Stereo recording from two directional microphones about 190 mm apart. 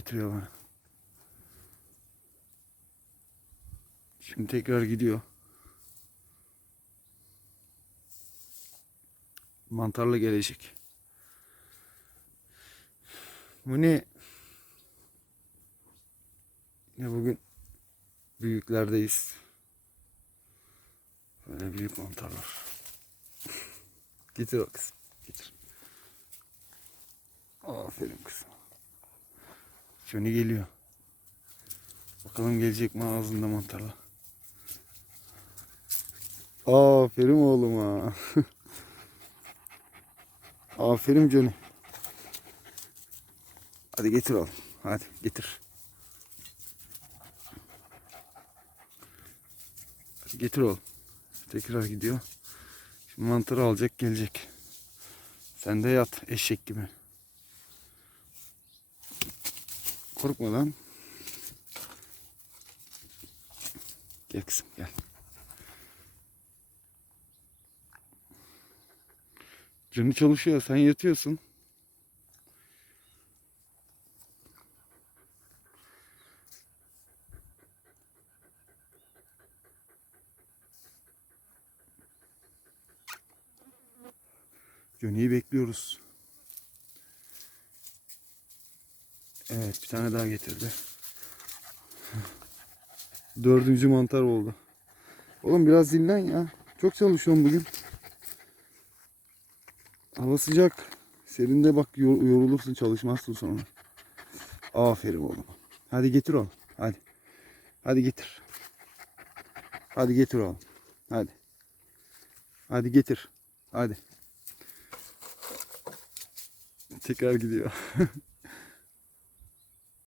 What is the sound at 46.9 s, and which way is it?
Dog, 20° left (ahead or behind).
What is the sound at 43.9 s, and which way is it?
Speech, 10° right (ahead or behind).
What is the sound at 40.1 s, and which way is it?
Pant, 10° right (ahead or behind).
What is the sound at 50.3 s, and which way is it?
Speech, 5° right (ahead or behind).